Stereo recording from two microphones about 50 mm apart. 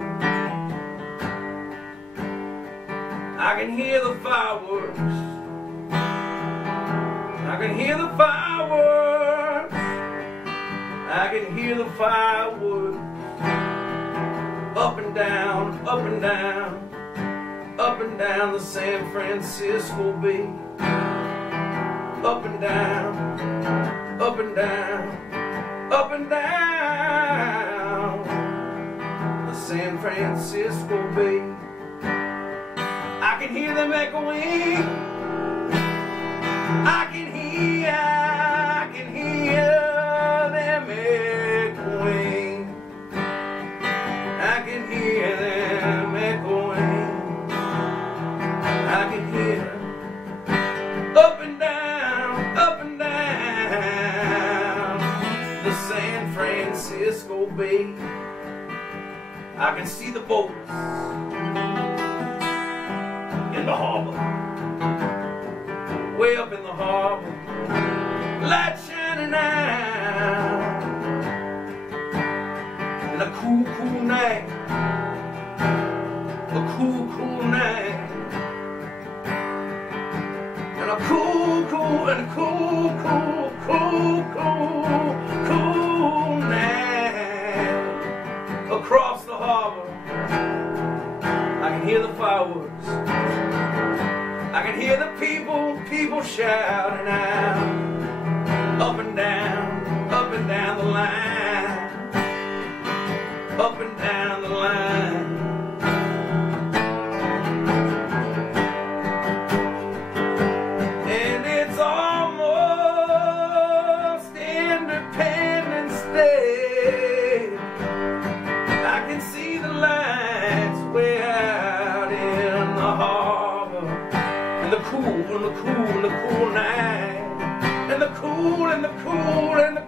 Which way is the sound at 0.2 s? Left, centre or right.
Centre.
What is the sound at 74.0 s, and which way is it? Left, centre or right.
Music, centre.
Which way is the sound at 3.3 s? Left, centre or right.
Centre.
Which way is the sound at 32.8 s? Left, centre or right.
Centre.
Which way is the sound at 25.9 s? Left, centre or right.
Centre.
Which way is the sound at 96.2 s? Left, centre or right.
Centre.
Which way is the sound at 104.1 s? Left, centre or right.
Centre.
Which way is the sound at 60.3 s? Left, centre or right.
Centre.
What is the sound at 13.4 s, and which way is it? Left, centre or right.
Music, centre.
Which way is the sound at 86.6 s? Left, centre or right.
Centre.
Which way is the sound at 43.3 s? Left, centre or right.
Centre.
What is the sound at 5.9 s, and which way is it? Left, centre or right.
Music, centre.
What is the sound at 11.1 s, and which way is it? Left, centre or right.
Music, centre.